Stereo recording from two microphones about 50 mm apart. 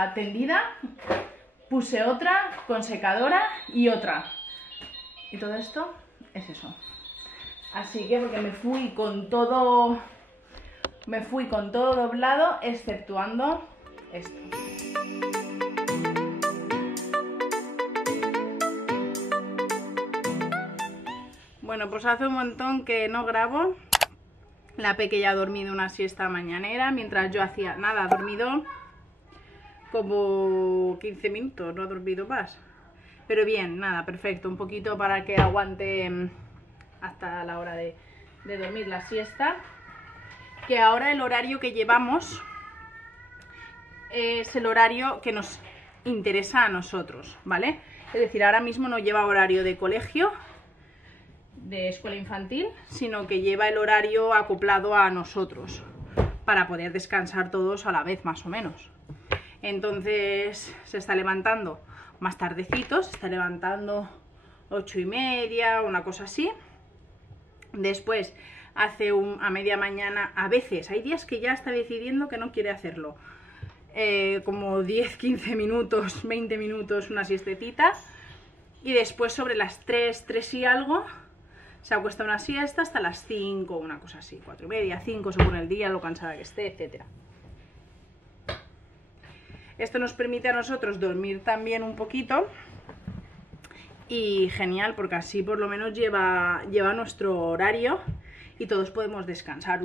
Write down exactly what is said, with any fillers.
tendida, puse otra con secadora y otra. Y todo esto es eso. Así que porque me fui con todo, me fui con todo doblado, exceptuando esto. Bueno, pues hace un montón que no grabo. La Peque ya ha dormido una siesta mañanera, mientras yo hacía nada, ha dormido como quince minutos, no ha dormido más. Pero bien, nada, perfecto, un poquito para que aguante hasta la hora de, de dormir la siesta. Que ahora el horario que llevamos es el horario que nos interesa a nosotros, ¿vale? Es decir, ahora mismo no lleva horario de colegio, de escuela infantil, sino que lleva el horario acoplado a nosotros para poder descansar todos a la vez, más o menos. Entonces se está levantando más tardecitos, se está levantando ocho y media, una cosa así. Después hace un, a media mañana, a veces, hay días que ya está decidiendo que no quiere hacerlo, eh, como diez, quince minutos, veinte minutos, una siestetita. Y después sobre las tres, tres y algo se acuesta una siesta hasta las cinco, una cosa así, cuatro y media, cinco según el día, lo cansada que esté, etcétera. Esto nos permite a nosotros dormir también un poquito y genial, porque así por lo menos lleva, lleva nuestro horario y todos podemos descansar.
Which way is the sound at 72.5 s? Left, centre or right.
Centre.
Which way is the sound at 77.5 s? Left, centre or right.
Left.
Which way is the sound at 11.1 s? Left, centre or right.
Left.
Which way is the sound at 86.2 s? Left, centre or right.
Centre.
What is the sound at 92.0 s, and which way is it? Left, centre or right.
Speech, centre.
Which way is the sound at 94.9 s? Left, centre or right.
Centre.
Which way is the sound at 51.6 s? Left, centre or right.
Left.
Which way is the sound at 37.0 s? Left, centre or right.
Centre.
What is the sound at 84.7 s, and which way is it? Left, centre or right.
Speech, left.